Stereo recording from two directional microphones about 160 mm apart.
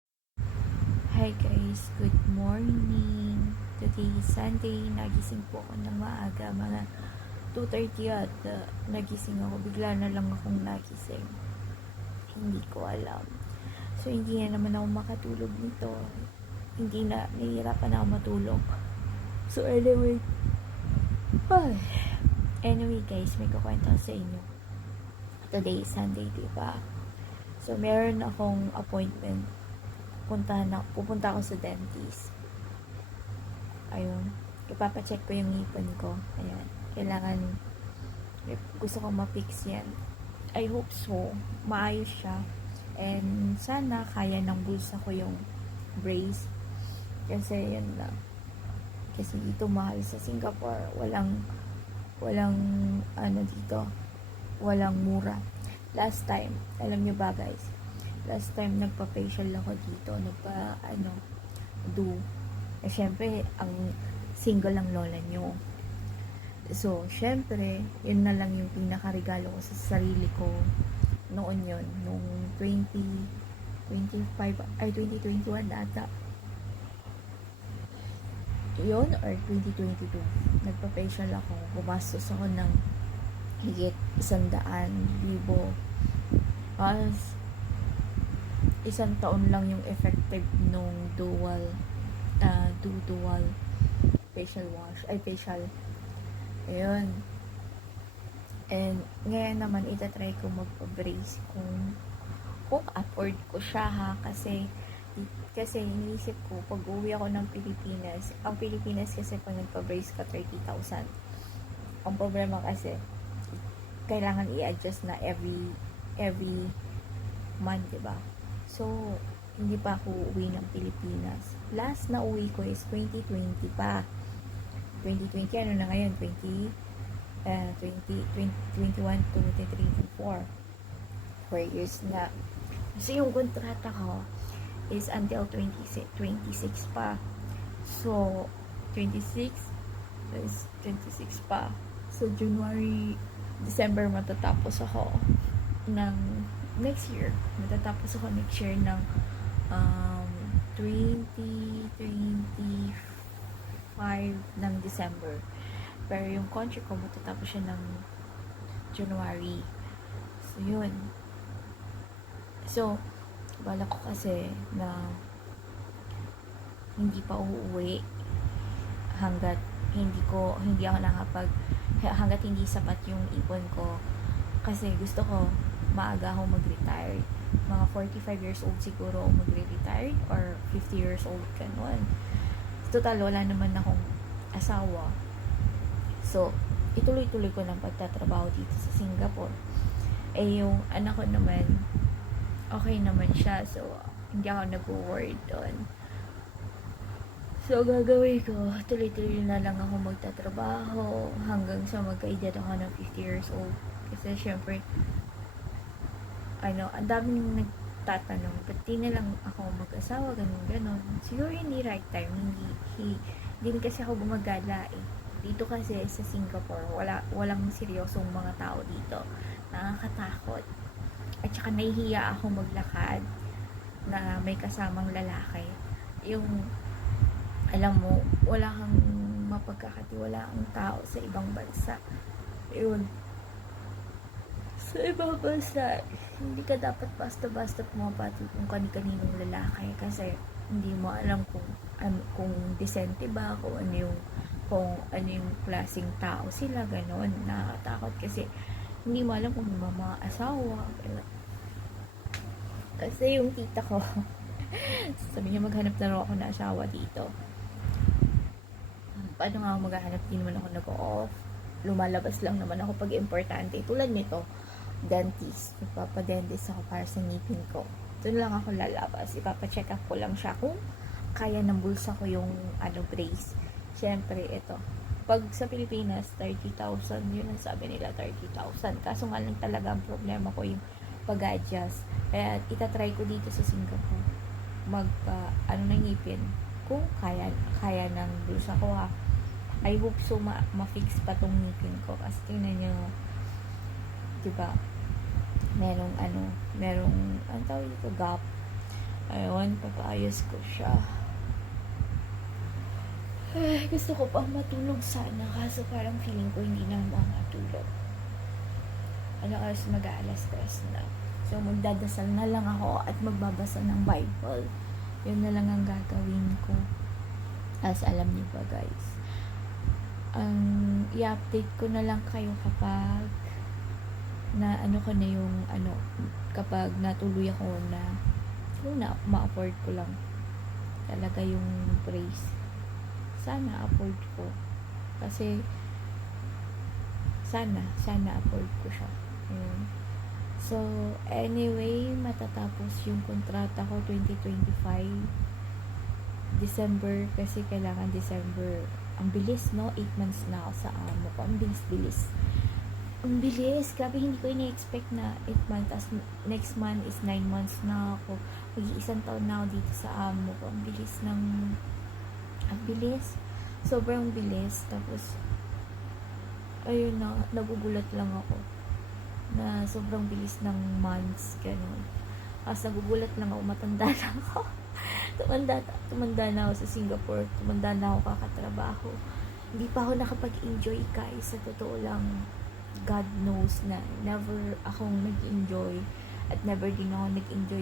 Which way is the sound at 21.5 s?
15° right (ahead or behind).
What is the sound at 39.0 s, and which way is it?
A woman's voice, 15° right (ahead or behind).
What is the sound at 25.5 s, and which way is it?
A woman's voice, 15° right (ahead or behind).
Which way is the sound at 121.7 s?
15° right (ahead or behind).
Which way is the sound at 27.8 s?
10° right (ahead or behind).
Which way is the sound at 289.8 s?
15° right (ahead or behind).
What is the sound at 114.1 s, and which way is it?
Speech, 15° right (ahead or behind).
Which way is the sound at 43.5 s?
15° right (ahead or behind).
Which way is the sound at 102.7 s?
10° right (ahead or behind).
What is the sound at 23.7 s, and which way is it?
A woman's voice, 10° right (ahead or behind).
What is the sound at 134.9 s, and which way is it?
Speech, 10° right (ahead or behind).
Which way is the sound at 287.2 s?
10° right (ahead or behind).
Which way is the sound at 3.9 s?
10° right (ahead or behind).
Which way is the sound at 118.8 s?
25° right (ahead or behind).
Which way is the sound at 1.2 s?
10° right (ahead or behind).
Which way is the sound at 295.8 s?
15° right (ahead or behind).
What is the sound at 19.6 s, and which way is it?
A woman's voice, 15° right (ahead or behind).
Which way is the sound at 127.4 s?
15° right (ahead or behind).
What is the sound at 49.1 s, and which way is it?
A woman's voice, 15° right (ahead or behind).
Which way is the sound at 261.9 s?
15° right (ahead or behind).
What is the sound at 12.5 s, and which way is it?
A woman's voice, 10° right (ahead or behind).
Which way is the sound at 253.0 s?
10° right (ahead or behind).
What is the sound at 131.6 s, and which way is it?
Speech, 15° right (ahead or behind).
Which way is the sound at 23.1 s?
10° right (ahead or behind).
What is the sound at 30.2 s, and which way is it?
A woman's voice, 10° right (ahead or behind).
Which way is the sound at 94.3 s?
20° right (ahead or behind).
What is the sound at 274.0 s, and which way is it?
A woman's voice, 15° right (ahead or behind).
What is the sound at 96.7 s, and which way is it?
A woman's voice, 20° right (ahead or behind).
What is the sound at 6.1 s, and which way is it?
A woman's voice, 10° right (ahead or behind).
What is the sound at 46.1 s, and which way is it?
A woman's voice, 15° right (ahead or behind).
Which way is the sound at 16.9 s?
10° right (ahead or behind).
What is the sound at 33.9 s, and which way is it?
A woman's voice, 10° right (ahead or behind).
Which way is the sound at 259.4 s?
15° right (ahead or behind).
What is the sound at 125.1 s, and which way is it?
Speech, 15° right (ahead or behind).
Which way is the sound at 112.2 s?
15° right (ahead or behind).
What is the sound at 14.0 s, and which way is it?
A woman's voice, 15° right (ahead or behind).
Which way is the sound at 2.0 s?
10° right (ahead or behind).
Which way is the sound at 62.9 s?
15° right (ahead or behind).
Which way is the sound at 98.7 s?
15° right (ahead or behind).